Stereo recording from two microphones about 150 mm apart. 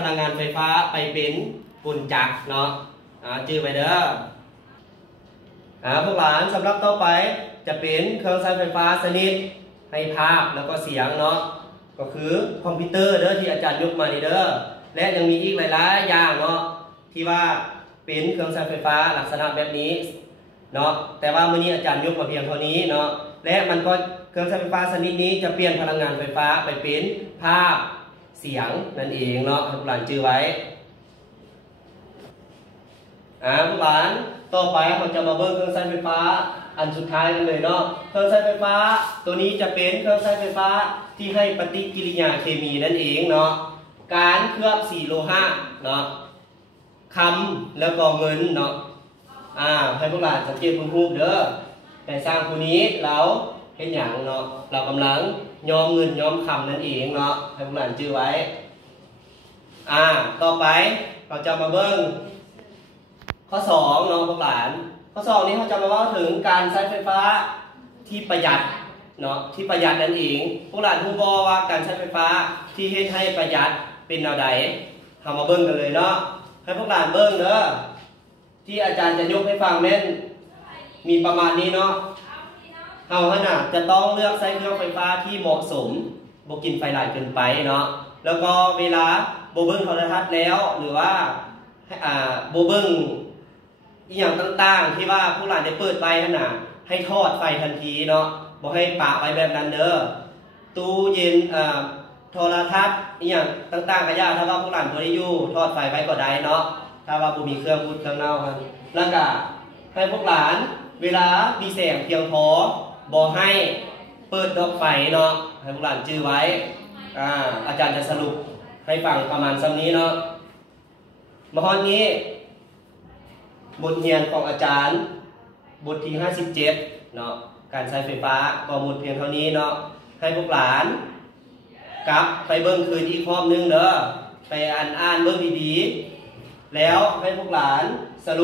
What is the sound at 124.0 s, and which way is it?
Speech, 10° left (ahead or behind).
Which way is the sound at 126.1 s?
15° left (ahead or behind).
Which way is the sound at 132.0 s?
15° left (ahead or behind).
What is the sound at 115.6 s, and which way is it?
Speech, 15° left (ahead or behind).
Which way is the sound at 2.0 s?
15° left (ahead or behind).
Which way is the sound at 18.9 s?
15° left (ahead or behind).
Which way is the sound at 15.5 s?
15° left (ahead or behind).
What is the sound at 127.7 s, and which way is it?
Speech, 15° left (ahead or behind).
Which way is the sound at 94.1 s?
15° left (ahead or behind).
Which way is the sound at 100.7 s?
15° left (ahead or behind).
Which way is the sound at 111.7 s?
15° left (ahead or behind).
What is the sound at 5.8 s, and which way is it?
A man's voice, 15° left (ahead or behind).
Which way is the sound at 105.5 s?
15° left (ahead or behind).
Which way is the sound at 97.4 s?
15° left (ahead or behind).